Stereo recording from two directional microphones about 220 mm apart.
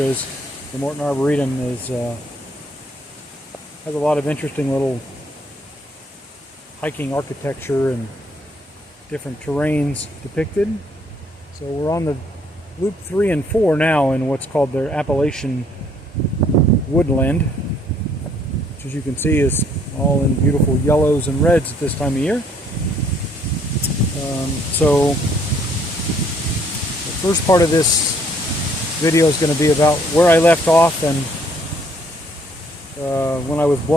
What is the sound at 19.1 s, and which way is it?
Speech, 10° left (ahead or behind).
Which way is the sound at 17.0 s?
5° left (ahead or behind).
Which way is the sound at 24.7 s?
5° left (ahead or behind).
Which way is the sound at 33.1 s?
10° left (ahead or behind).